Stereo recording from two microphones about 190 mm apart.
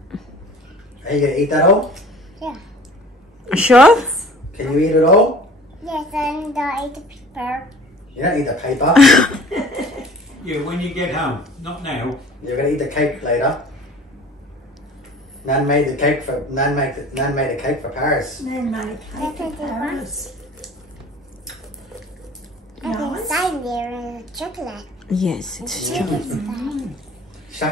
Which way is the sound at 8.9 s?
Centre (ahead or behind).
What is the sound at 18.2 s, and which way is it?
A woman's voice, centre (ahead or behind).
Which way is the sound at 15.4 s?
45° left (ahead or behind).